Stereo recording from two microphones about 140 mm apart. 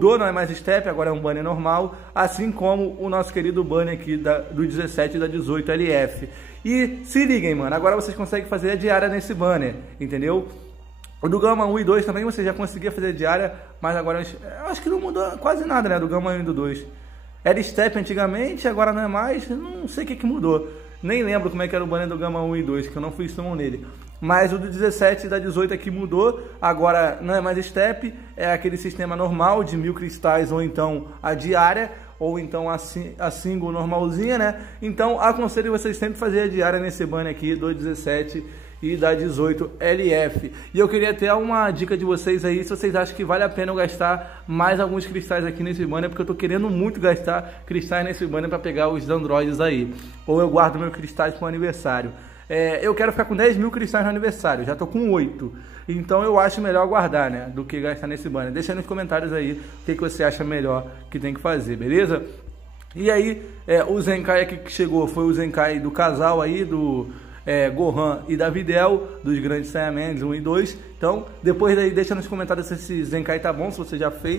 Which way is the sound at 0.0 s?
15° right (ahead or behind).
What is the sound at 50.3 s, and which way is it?
A man's voice, 15° right (ahead or behind).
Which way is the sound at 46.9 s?
15° right (ahead or behind).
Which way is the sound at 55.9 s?
25° right (ahead or behind).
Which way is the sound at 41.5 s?
10° right (ahead or behind).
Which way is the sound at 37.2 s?
20° right (ahead or behind).